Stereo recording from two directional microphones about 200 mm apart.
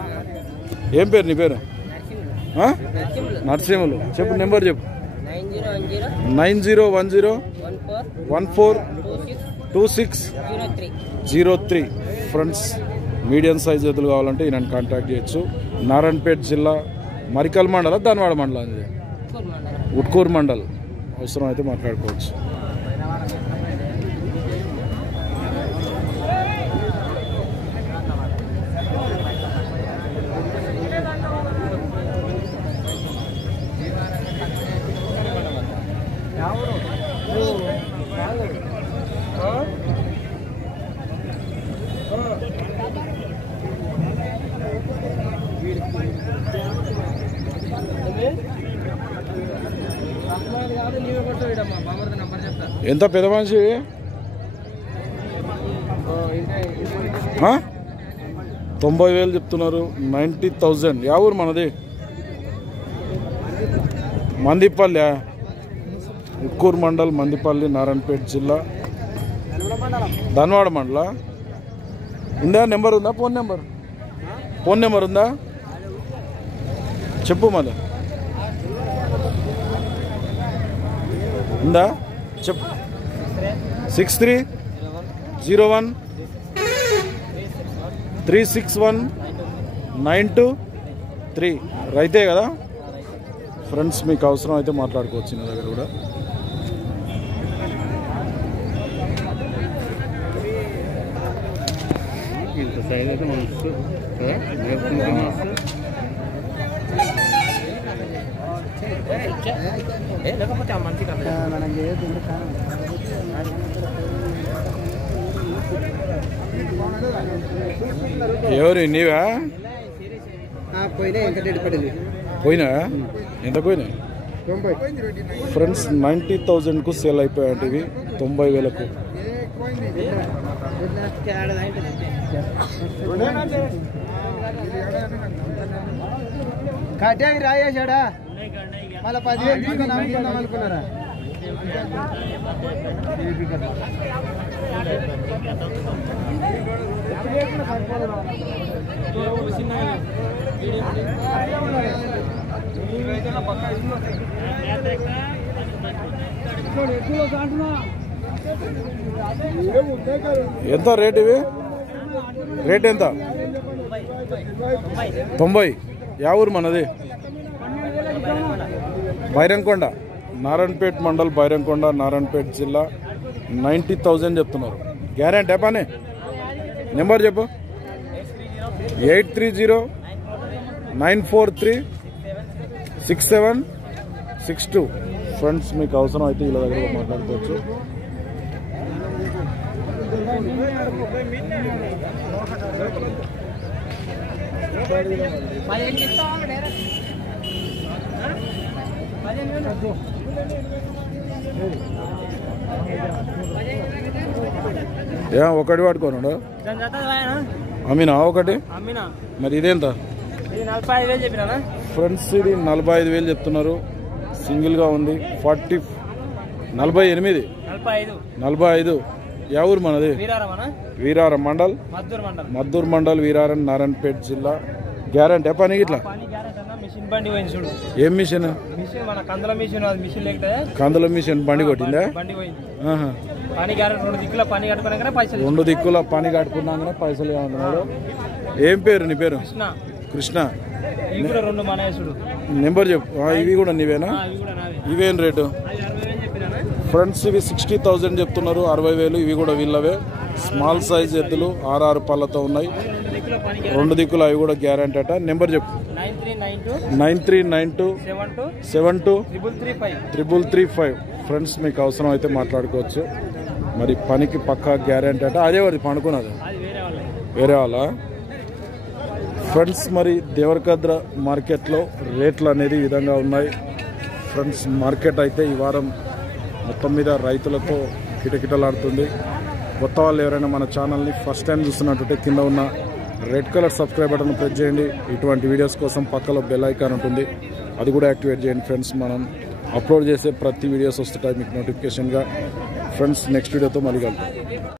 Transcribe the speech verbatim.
ఏం పేరు నీ పేరు? నరసింహులు. చెప్పు నెంబర్ చెప్పు. Nine zero one zero one four two six zero three. Friends, medium size ఎద్దులు కావాలంటే ఈయన కాంటాక్ట్ చేయొచ్చు. నారాయణపేట జిల్లా మరికల్ మండల ధన్వాడ మండలం ఇది ఉట్కూరు మండల్. అవసరం అయితే మాట్లాడుకోవచ్చు. ఎంత పెద్ద మనిషి? తొంభై వేలు చెప్తున్నారు. Ninety thousand. యా ఊరు మనది? మందిపల్లి, ఉట్కూరు మండల్, మందిపల్లి, నారాయణపేట జిల్లా, ధన్వాడ మండల. ఉందా? నెంబర్ ఉందా? ఫోన్ నెంబర్ ఫోన్ నెంబర్ ఉందా? చెప్పు మళ్ళీ. ఉందా? చెప్పు. Six three zero one three six one nine two three. రైతే కదా ఫ్రెండ్స్? మీకు అవసరం అయితే మాట్లాడుకోవచ్చు నా దగ్గర కూడా. ఇంత సైజ్ అయితే ఎవరు? నీవా? పోయినా? ఎంత పోయినా? ఫ్రెండ్స్, నైంటీ థౌజండ్కు సేల్ అయిపోయాయంటే ఇవి తొంభై వేలకు. కట్టాకి రాయేశాడా? మళ్ళీ పదివేలు తీసుకొని అమ్ముకుందాం అనుకున్నారా? ఎంత రేట్ ఇవి? రేట్ ఎంత? తొంభై. యా ఊరు మనది? బైరంకొండ, నారాయణపేట మండల్, బైరంకొండ, నారాయణపేట జిల్లా. నైంటీ థౌజండ్ చెప్తున్నారు. గ్యారెంటీ పని? నెంబర్ చెప్పు. Eight three zero nine four three six seven six two. Friends, మీకు అవసరం అయితే ఇలా దగ్గర మాట్లాడుకోవచ్చు. ఏ ఒకటి పట్టుకోను అమీనా? ఒకటి మరి ఇదేంత? ఫ్రెండ్స్, ఇది నలభై ఐదు వేలు చెప్తున్నారు. సింగిల్ గా ఉంది. ఫార్టీ నలభై ఎనిమిది నలభై ఐదు. యా ఊరు మనది? వీరారం మండల్, మద్దూరు మండల్, వీరారం, నారాయణపేట జిల్లా. గ్యారెంటీ పని ఇట్లా? ఏం మిషన్? కందుల మిషన్ బండి కొట్టిందా? రెండు దిక్కుల పని కట్టుకున్నాక పైసలు ఏమన్నారు. ఏం పేరు నీ పేరు? కృష్ణ. నెంబర్ చెప్పు. ఇవి కూడా నీవేనా? ఇవేం రేటు? ఫ్రెండ్స్, ఇవి సిక్స్టీ థౌజండ్ చెప్తున్నారు. అరవై వేలు. ఇవి కూడా వీళ్ళవే. స్మాల్ సైజ్ ఎద్దులు, ఆరు పళ్ళతో ఉన్నాయి. రెండు దిక్కులు అవి కూడా గ్యారెంటీ అట. నెంబర్ చెప్పు. Nine three nine two seven two triple three five. Friends, మీకు అవసరం అయితే మాట్లాడుకోవచ్చు. మరి పనికి పక్కా గ్యారెంటీ అట. అదే వాడి పండుకున్నది వేరే వాళ్ళ. ఫ్రెండ్స్, మరి దేవరకద్ర మార్కెట్లో రేట్లు అనేది ఈ విధంగా ఉన్నాయి. ఫ్రెండ్స్, మార్కెట్ అయితే ఈ వారం మొత్తం మీద రైతులతో కిటకిటలాడుతుంది. కొత్త వాళ్ళు ఎవరైనా మన ఛానల్ని ఫస్ట్ టైం చూస్తున్నట్టుంటే కింద ఉన్న red colour subscribe button press చేయండి. ఇటువంటి వీడియోస్ కోసం పక్కలో బెల్ ఐకాన్ ఉంటుంది, అది కూడా యాక్టివేట్ చేయండి ఫ్రెండ్స్. మనం అప్లోడ్ చేసే ప్రతి వీడియోస్ వస్తుంటాయి మీకు నోటిఫికేషన్గా. ఫ్రెండ్స్, నెక్స్ట్ వీడియోతో మళ్ళీ కలుద్దాం.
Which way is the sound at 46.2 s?
50° left (ahead or behind).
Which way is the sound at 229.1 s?
20° left (ahead or behind).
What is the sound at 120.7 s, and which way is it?
Speech, 50° right (ahead or behind).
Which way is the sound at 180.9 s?
10° left (ahead or behind).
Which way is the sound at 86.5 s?
50° right (ahead or behind).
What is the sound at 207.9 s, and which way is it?
Speech, centre (ahead or behind).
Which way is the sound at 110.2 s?
10° left (ahead or behind).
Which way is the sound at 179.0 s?
10° left (ahead or behind).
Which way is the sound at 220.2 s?
15° right (ahead or behind).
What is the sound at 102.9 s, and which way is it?
Speech, 40° left (ahead or behind).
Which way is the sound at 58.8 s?
5° left (ahead or behind).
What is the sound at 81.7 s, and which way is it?
Speech, centre (ahead or behind).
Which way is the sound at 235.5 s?
Centre (ahead or behind).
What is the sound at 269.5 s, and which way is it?
A man's voice, 15° left (ahead or behind).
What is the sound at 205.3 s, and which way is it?
Speech, 10° left (ahead or behind).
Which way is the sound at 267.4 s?
10° left (ahead or behind).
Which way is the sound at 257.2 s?
5° left (ahead or behind).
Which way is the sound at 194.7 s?
45° right (ahead or behind).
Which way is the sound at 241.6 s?
25° left (ahead or behind).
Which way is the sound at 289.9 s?
10° left (ahead or behind).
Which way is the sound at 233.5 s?
25° left (ahead or behind).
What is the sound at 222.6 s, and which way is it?
A man's voice, 5° right (ahead or behind).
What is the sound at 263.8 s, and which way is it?
A man's voice, 5° left (ahead or behind).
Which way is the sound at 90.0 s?
5° left (ahead or behind).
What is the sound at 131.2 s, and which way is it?
Speech, 55° right (ahead or behind).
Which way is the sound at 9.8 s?
5° left (ahead or behind).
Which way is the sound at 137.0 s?
50° left (ahead or behind).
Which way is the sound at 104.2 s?
45° left (ahead or behind).